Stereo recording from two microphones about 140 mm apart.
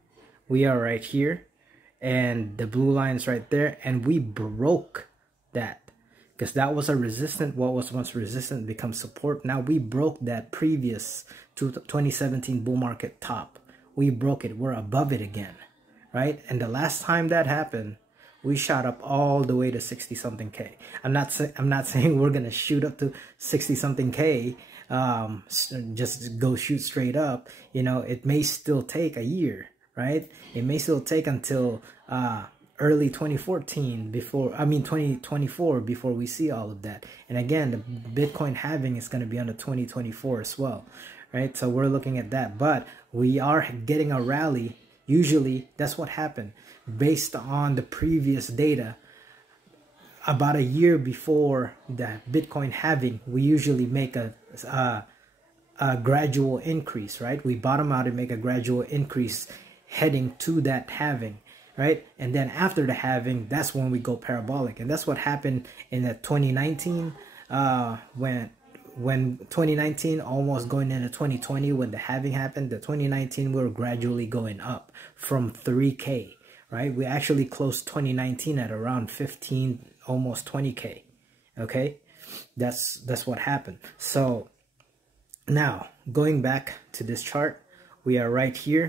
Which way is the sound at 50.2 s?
25° right (ahead or behind).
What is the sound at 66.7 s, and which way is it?
Speech, 25° right (ahead or behind).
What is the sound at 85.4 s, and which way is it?
Speech, 20° right (ahead or behind).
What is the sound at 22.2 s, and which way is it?
Speech, 20° right (ahead or behind).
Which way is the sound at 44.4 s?
20° right (ahead or behind).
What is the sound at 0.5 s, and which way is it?
Speech, 15° right (ahead or behind).